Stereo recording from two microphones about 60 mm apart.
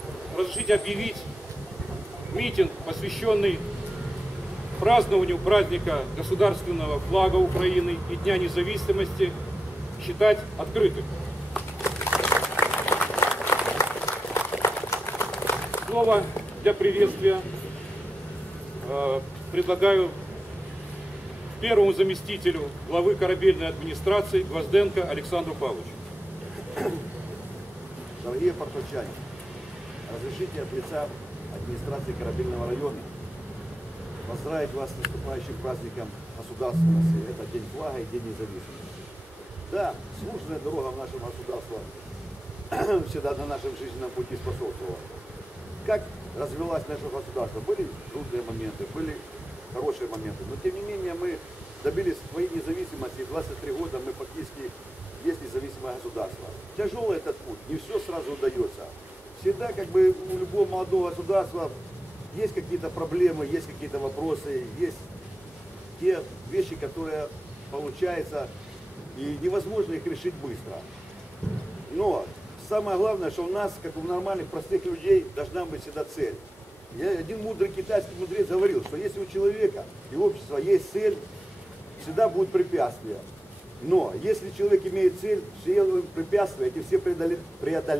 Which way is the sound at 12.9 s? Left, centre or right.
Left.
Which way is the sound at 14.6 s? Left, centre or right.
Left.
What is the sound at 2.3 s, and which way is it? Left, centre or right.
Speech, centre.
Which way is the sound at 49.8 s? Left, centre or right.
Centre.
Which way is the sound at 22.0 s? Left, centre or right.
Centre.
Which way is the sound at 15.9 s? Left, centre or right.
Right.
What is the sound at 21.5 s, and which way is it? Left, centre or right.
Speech, centre.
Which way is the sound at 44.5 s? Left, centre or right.
Centre.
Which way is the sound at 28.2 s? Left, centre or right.
Centre.